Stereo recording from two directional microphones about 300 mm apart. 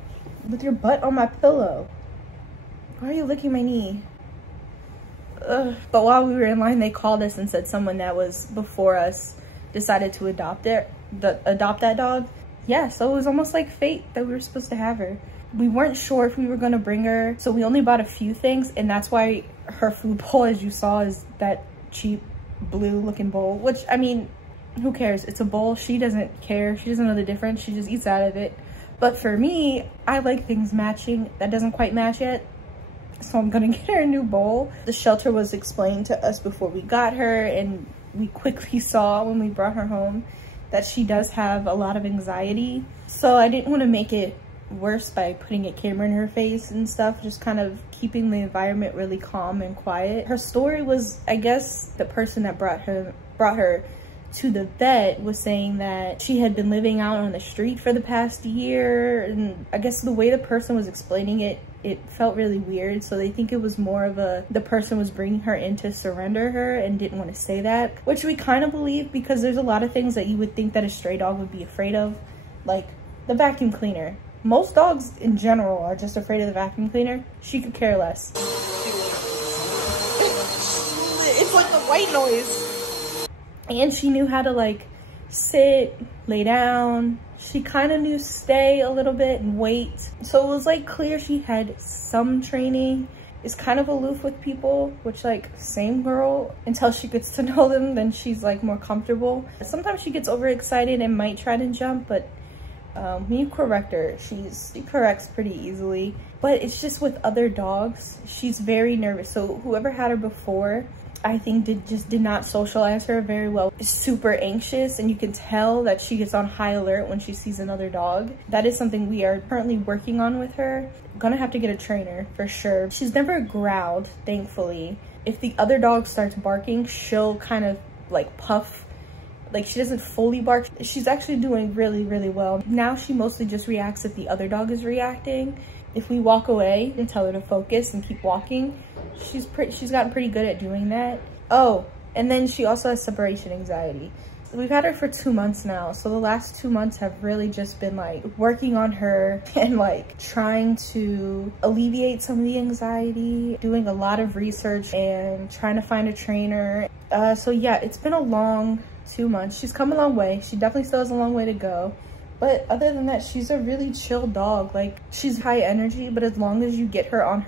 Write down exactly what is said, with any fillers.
With your butt on my pillow. Why are you licking my knee? Ugh. But while we were in line, they called us and said someone that was before us decided to adopt it, the, adopt that dog. Yeah, so it was almost like fate that we were supposed to have her. We weren't sure if we were gonna bring her, so we only bought a few things, and that's why her food bowl, as you saw, is that cheap blue looking bowl, which, I mean, who cares? It's a bowl. She doesn't care. She doesn't know the difference. She just eats out of it. But for me, I like things matching. That doesn't quite match yet, so I'm gonna get her a new bowl. The shelter was explained to us before we got her, and we quickly saw when we brought her home that she does have a lot of anxiety. So I didn't want to make it worse by putting a camera in her face and stuff, just kind of keeping the environment really calm and quiet. Her story was, I guess the person that brought her brought her to the vet was saying that she had been living out on the street for the past year, and I guess the way the person was explaining it, it felt really weird. So they think it was more of a, the person was bringing her in to surrender her and didn't want to say that, which we kind of believe, because there's a lot of things that you would think that a stray dog would be afraid of, like the vacuum cleaner. Most dogs in general are just afraid of the vacuum cleaner. She could care less. It's like the white noise. And she knew how to like sit, lay down. She kind of knew stay a little bit and wait. So it was like clear she had some training. Is kind of aloof with people, which like same girl, until she gets to know them, then she's like more comfortable. Sometimes she gets overexcited and might try to jump, but um, when you correct her, she's she corrects pretty easily. But it's just with other dogs, she's very nervous. So whoever had her before, I think did just did not socialize her very well. Is super anxious, and you can tell that she gets on high alert when she sees another dog. That is something we are currently working on with her. Gonna have to get a trainer for sure. She's never growled, thankfully. If the other dog starts barking, she'll kind of like puff. Like she doesn't fully bark. She's actually doing really, really well. Now she mostly just reacts if the other dog is reacting. If we walk away and tell her to focus and keep walking, she's pretty, she's gotten pretty good at doing that. Oh, and then she also has separation anxiety. We've had her for two months now. So the last two months have really just been like working on her and like trying to alleviate some of the anxiety, doing a lot of research and trying to find a trainer. Uh, so yeah, it's been a long two months. She's come a long way. She definitely still has a long way to go. But other than that, she's a really chill dog. Like, she's high energy, but as long as you get her on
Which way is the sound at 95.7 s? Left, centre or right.
Centre.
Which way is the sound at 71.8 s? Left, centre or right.
Centre.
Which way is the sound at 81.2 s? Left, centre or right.
Centre.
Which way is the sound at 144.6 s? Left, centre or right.
Centre.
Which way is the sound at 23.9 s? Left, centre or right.
Centre.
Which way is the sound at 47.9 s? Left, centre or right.
Centre.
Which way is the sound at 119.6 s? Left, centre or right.
Centre.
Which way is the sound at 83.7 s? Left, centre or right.
Centre.